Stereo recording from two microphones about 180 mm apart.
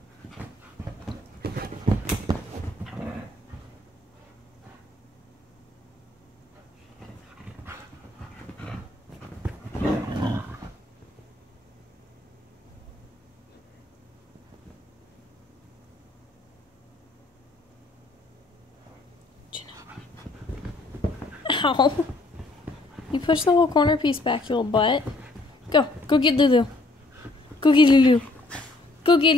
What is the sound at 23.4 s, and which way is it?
Speech, 20° left (ahead or behind).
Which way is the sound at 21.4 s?
25° left (ahead or behind).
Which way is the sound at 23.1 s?
25° left (ahead or behind).